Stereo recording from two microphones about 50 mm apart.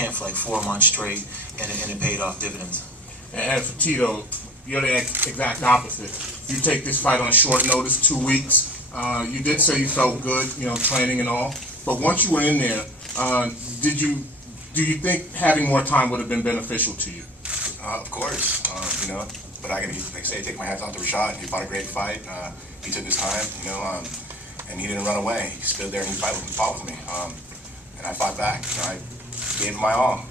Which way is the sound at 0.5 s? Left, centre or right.
Right.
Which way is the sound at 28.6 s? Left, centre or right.
Centre.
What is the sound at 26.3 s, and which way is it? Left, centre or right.
A man's voice, right.